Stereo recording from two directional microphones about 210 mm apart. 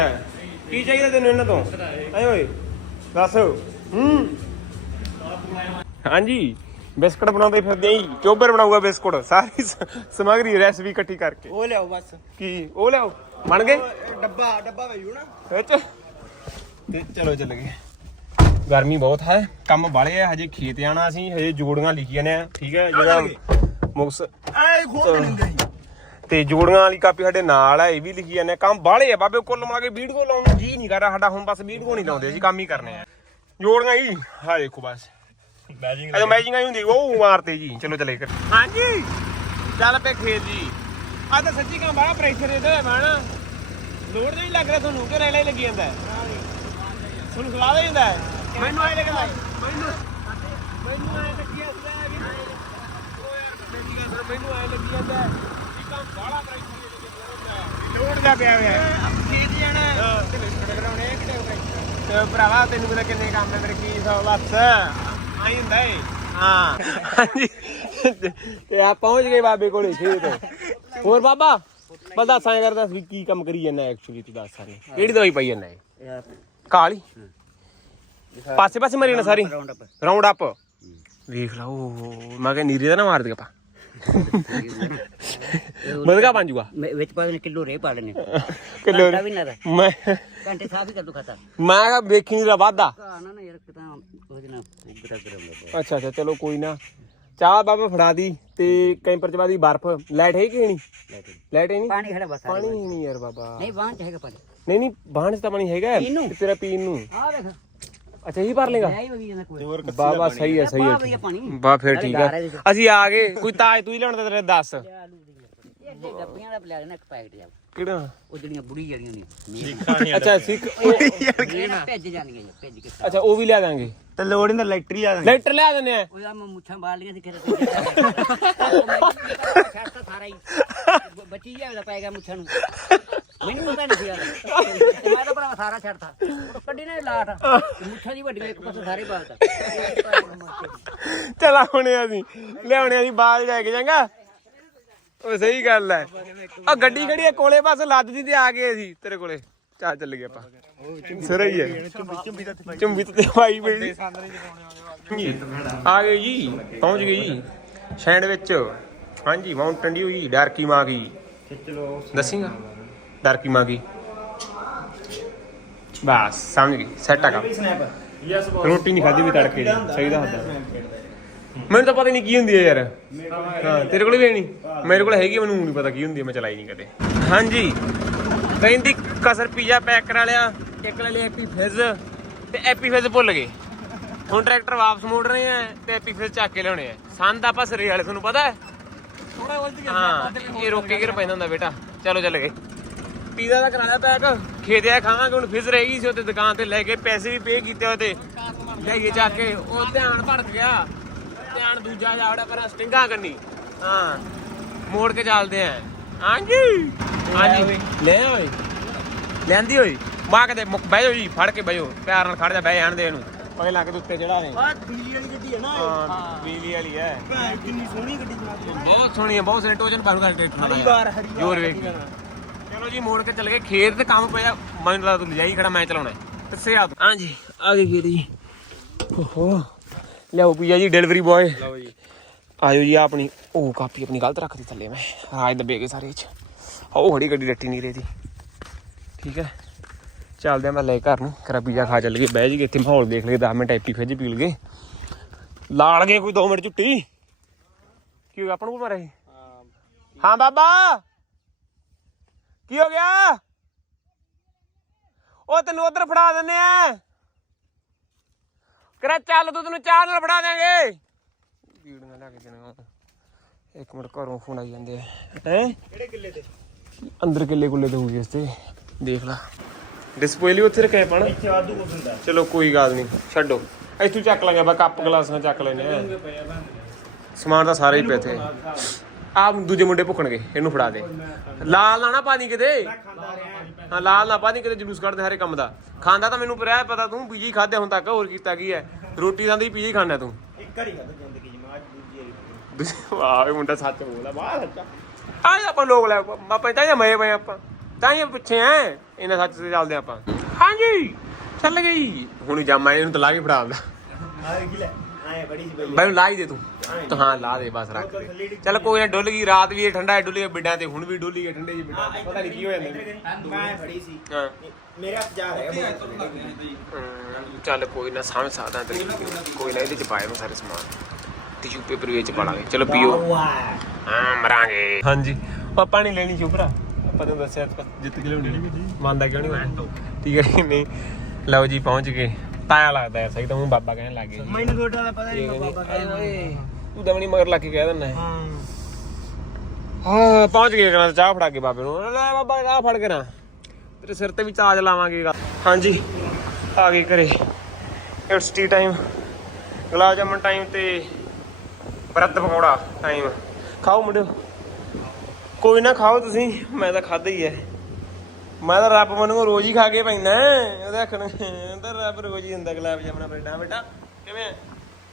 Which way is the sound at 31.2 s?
15° right (ahead or behind).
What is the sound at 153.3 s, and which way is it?
Speech, 5° right (ahead or behind).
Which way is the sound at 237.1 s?
15° right (ahead or behind).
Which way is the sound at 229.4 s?
30° left (ahead or behind).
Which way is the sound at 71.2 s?
25° left (ahead or behind).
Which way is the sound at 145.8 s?
15° right (ahead or behind).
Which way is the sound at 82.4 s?
10° right (ahead or behind).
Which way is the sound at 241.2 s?
20° right (ahead or behind).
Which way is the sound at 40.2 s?
5° right (ahead or behind).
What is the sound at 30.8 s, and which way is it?
A man's voice, centre (ahead or behind).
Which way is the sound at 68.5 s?
20° left (ahead or behind).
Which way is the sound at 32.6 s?
Centre (ahead or behind).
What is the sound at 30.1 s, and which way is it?
Speech, 45° left (ahead or behind).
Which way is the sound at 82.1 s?
5° left (ahead or behind).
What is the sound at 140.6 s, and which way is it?
Speech, 20° right (ahead or behind).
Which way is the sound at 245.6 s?
30° right (ahead or behind).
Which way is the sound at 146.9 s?
25° right (ahead or behind).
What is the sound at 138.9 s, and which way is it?
Speech, centre (ahead or behind).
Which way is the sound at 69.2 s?
Centre (ahead or behind).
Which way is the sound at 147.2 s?
40° right (ahead or behind).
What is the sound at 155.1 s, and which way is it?
Speech, 10° right (ahead or behind).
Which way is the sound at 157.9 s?
20° right (ahead or behind).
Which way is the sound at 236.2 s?
30° right (ahead or behind).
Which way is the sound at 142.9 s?
30° right (ahead or behind).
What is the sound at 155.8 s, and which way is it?
A man's voice, 25° right (ahead or behind).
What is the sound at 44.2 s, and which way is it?
Speech, 35° right (ahead or behind).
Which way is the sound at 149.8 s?
15° right (ahead or behind).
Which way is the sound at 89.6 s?
20° right (ahead or behind).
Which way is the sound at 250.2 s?
30° right (ahead or behind).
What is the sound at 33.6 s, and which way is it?
Speech, 20° right (ahead or behind).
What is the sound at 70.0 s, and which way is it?
Speech, 50° right (ahead or behind).